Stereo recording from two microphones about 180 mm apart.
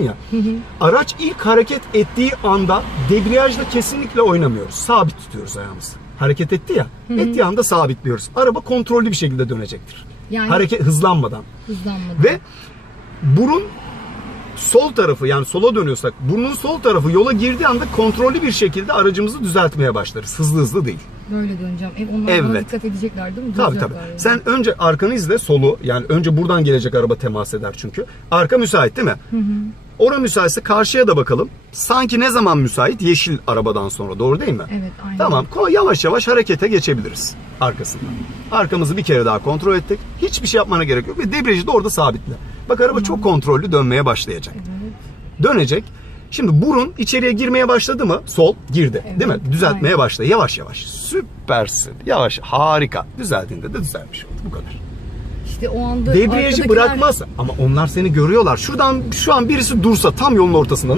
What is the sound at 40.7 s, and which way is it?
Speech, 20° left (ahead or behind).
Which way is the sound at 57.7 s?
25° left (ahead or behind).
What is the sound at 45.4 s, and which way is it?
Speech, 15° left (ahead or behind).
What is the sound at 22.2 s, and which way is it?
A man's voice, 10° left (ahead or behind).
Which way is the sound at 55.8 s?
20° left (ahead or behind).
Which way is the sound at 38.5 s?
20° left (ahead or behind).